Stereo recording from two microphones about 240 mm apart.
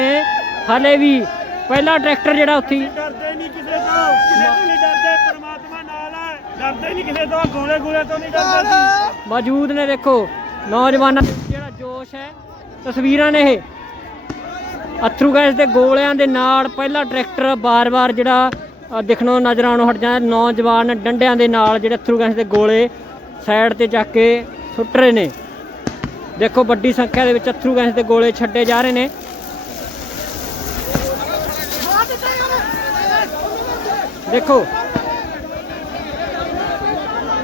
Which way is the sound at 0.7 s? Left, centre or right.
Centre.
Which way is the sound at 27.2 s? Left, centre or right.
Centre.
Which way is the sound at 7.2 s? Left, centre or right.
Centre.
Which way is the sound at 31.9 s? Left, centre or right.
Left.